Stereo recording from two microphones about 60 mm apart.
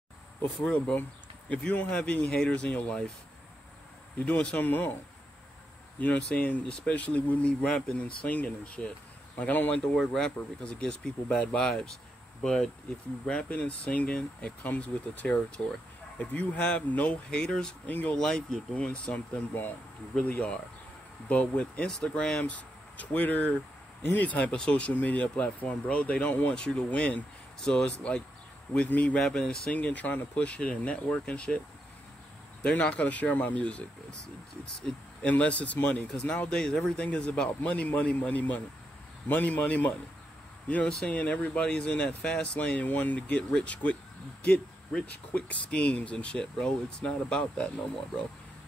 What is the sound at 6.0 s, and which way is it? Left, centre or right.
Speech, left.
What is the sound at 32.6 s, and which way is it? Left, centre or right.
Speech, left.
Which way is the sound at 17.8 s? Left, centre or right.
Left.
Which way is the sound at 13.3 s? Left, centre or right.
Left.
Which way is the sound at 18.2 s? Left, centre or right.
Centre.